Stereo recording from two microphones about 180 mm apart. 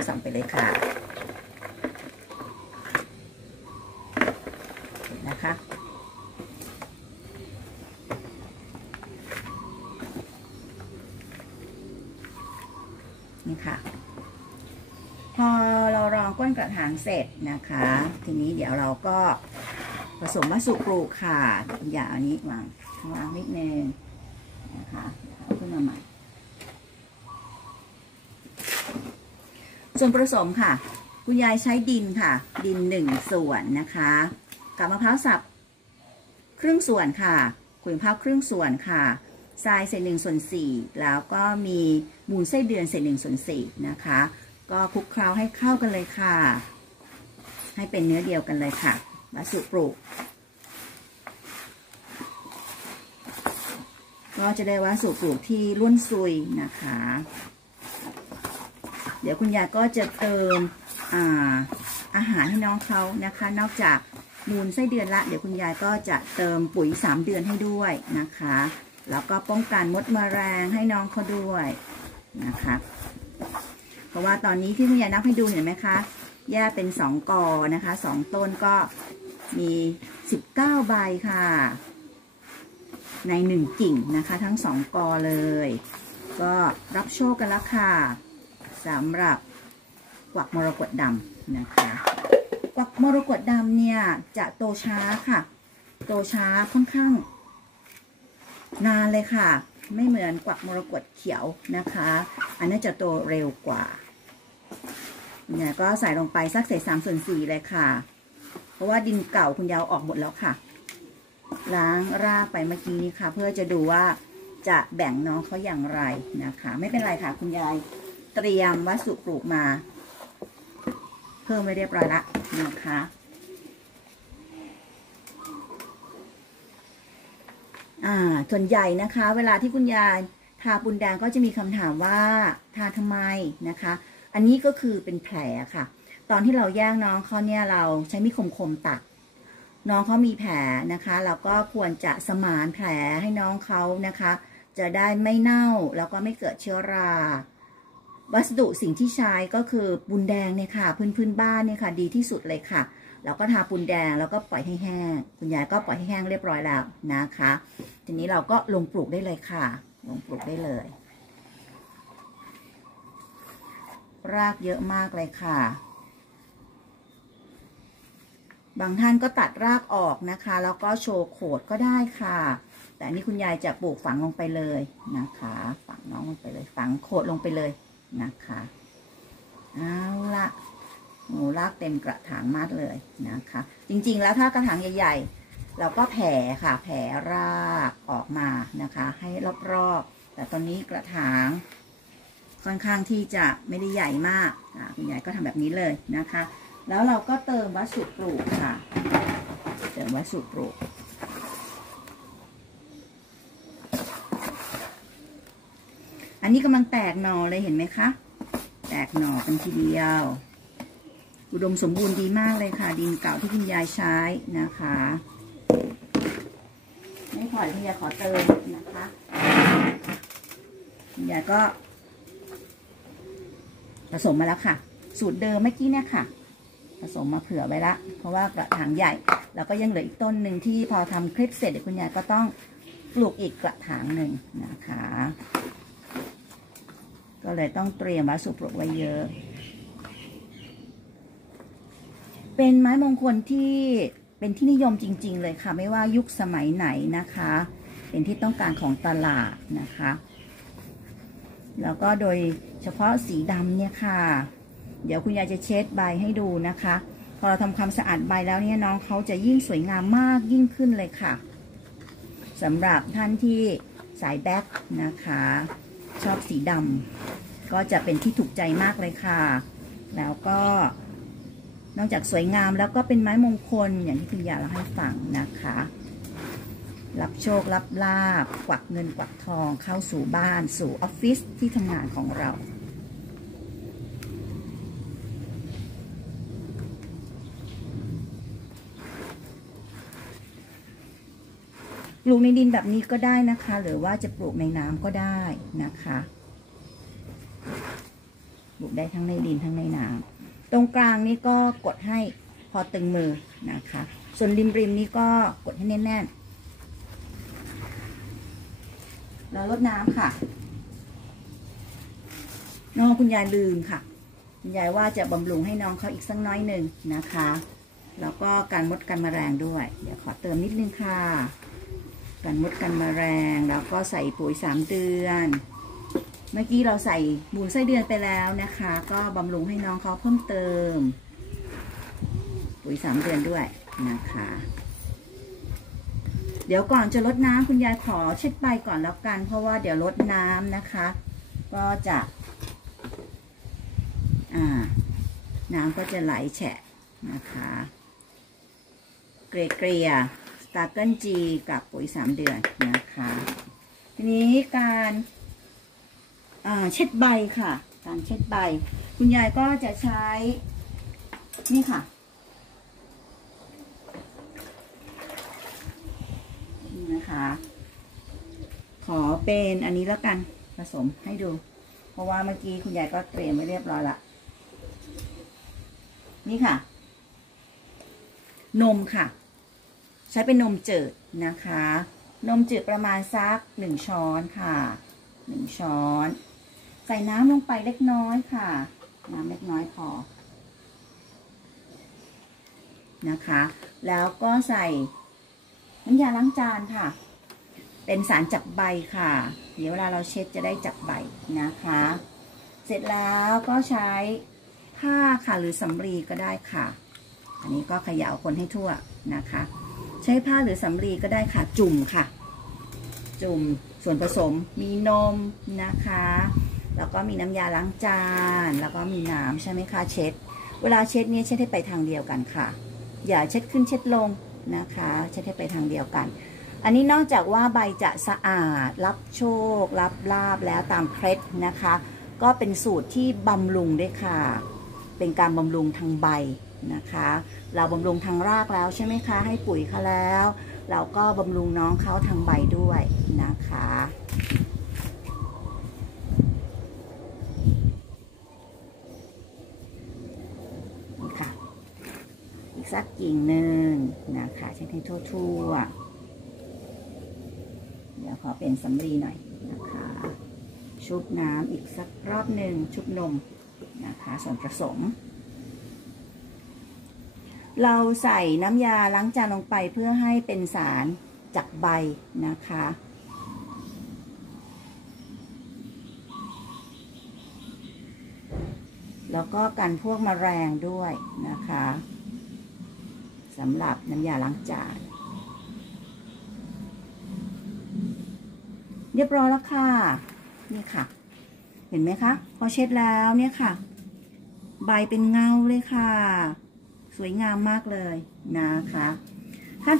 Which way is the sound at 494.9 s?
45° left (ahead or behind).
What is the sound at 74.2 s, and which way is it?
A woman's voice, 55° left (ahead or behind).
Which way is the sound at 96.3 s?
50° left (ahead or behind).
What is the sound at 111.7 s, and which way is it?
A woman's voice, 50° left (ahead or behind).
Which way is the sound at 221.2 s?
55° left (ahead or behind).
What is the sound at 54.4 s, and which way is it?
Speech, 45° left (ahead or behind).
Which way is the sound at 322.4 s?
40° left (ahead or behind).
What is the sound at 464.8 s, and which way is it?
A woman's voice, 35° left (ahead or behind).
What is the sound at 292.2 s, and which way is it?
Speech, 45° left (ahead or behind).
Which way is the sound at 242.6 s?
45° left (ahead or behind).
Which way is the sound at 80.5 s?
45° left (ahead or behind).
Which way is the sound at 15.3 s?
45° left (ahead or behind).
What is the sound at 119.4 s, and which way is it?
Speech, 55° left (ahead or behind).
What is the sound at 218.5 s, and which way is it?
Speech, 25° left (ahead or behind).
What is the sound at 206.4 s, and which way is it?
Speech, 50° left (ahead or behind).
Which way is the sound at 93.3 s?
50° left (ahead or behind).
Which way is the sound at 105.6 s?
55° left (ahead or behind).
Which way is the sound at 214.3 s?
45° left (ahead or behind).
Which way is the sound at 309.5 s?
50° left (ahead or behind).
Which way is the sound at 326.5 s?
45° left (ahead or behind).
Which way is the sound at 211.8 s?
50° left (ahead or behind).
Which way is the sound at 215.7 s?
15° right (ahead or behind).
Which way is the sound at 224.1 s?
45° left (ahead or behind).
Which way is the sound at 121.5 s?
55° left (ahead or behind).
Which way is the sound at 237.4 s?
50° left (ahead or behind).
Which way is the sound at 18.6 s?
50° left (ahead or behind).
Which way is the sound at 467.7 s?
35° left (ahead or behind).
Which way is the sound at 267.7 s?
50° left (ahead or behind).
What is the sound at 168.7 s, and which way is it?
Speech, 50° left (ahead or behind).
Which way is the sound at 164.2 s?
45° left (ahead or behind).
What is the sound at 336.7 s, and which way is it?
A woman's voice, 50° left (ahead or behind).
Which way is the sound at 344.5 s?
45° left (ahead or behind).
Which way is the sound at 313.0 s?
50° left (ahead or behind).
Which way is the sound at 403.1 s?
40° left (ahead or behind).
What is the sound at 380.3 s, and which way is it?
A woman's voice, 50° left (ahead or behind).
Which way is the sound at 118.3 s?
65° left (ahead or behind).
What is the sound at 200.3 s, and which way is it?
Speech, 40° left (ahead or behind).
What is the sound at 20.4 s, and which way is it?
Speech, 45° left (ahead or behind).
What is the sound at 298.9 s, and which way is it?
Speech, 40° left (ahead or behind).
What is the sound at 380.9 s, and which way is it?
A woman's voice, 50° left (ahead or behind).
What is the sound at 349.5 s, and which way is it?
A woman's voice, 50° left (ahead or behind).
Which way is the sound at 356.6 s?
45° left (ahead or behind).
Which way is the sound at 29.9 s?
45° left (ahead or behind).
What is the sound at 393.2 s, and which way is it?
A woman's voice, 50° left (ahead or behind).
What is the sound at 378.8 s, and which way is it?
A woman's voice, 50° left (ahead or behind).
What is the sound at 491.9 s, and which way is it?
Speech, 45° left (ahead or behind).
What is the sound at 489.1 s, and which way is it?
Speech, 35° left (ahead or behind).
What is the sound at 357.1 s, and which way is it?
A woman's voice, 35° left (ahead or behind).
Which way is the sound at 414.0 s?
40° left (ahead or behind).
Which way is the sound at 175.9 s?
45° left (ahead or behind).